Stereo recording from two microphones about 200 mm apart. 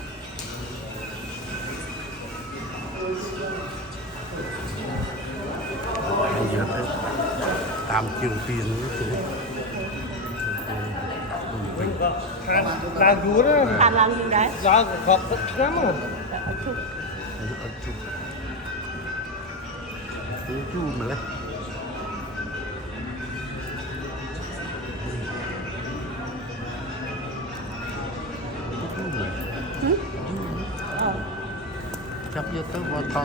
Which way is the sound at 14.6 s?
35° left (ahead or behind).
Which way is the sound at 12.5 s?
45° left (ahead or behind).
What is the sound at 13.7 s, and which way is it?
A woman's voice, 35° right (ahead or behind).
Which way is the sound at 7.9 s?
Centre (ahead or behind).